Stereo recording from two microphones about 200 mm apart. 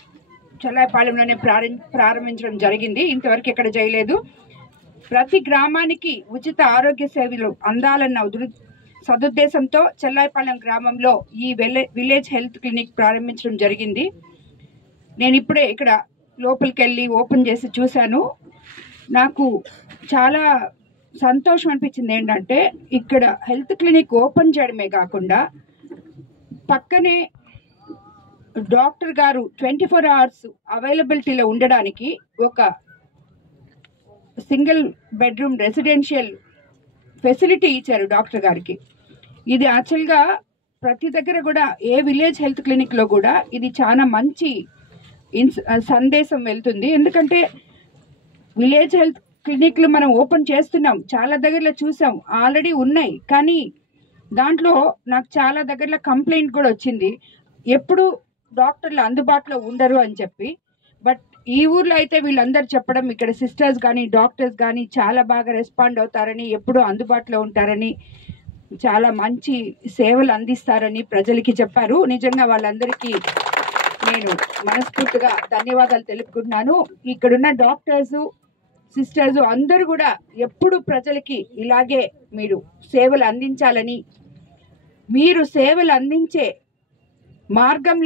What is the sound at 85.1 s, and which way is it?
A woman's voice, 40° left (ahead or behind).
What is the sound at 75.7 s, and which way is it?
A woman's voice, 40° left (ahead or behind).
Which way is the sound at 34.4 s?
35° left (ahead or behind).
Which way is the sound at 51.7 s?
40° left (ahead or behind).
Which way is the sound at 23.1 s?
35° left (ahead or behind).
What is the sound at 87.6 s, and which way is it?
A woman's voice, 40° left (ahead or behind).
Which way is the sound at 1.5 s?
45° left (ahead or behind).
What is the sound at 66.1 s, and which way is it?
A woman's voice, 40° left (ahead or behind).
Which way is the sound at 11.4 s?
40° left (ahead or behind).